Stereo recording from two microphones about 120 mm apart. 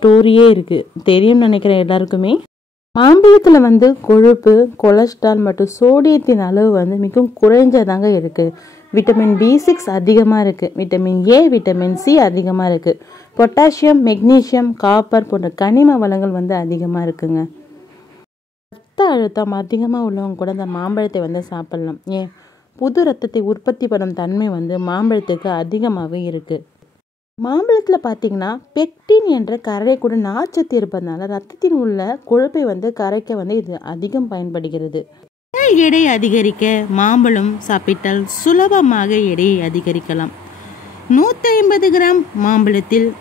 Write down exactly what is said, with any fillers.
ஸ்டோரியே இருக்குது, தெரியும்னு நினைக்கிறேன் எல்லாருக்குமே. மாம்பழத்தில் வந்து கொழுப்பு, கொலஸ்ட்ரால் மற்றும் சோடியத்தின் அளவு வந்து மிகவும் குறைஞ்சதாங்க இருக்குது. விட்டமின் பி சிக்ஸ் அதிகமாக இருக்குது, விட்டமின் ஏ, விட்டமின் சி அதிகமாக இருக்குது, பொட்டாசியம், மெக்னீசியம், காப்பர் போன்ற கனிம வளங்கள் வந்து அதிகமாக இருக்குங்க. ரத்த அழுத்தம் அதிகமாக உள்ளவங்க கூட இந்த மாம்பழத்தை வந்து சாப்பிடலாம். ஏன், புது ரத்தத்தை உற்பத்தி பண்ணும் தன்மை வந்து மாம்பழத்துக்கு அதிகமாகவே இருக்குது. மாம்பழத்தில் பார்த்தீங்கன்னா பெக்டின் என்ற கரை கூட நார்ச்சத்து இருப்பதனால ரத்தத்தில் உள்ள கொழுப்பை வந்து கரைக்க வந்து இது அதிகம் பயன்படுகிறது. எடை அதிகரிக்க மாம்பழம் சாப்பிட்டால் சுலபமாக எடையை அதிகரிக்கலாம். நூற்றி ஐம்பது கிராம் மாம்பழத்தில்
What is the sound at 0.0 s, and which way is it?
A woman's voice, 45° left (ahead or behind).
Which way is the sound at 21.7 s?
35° left (ahead or behind).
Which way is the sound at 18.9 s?
35° left (ahead or behind).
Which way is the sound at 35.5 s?
90° left.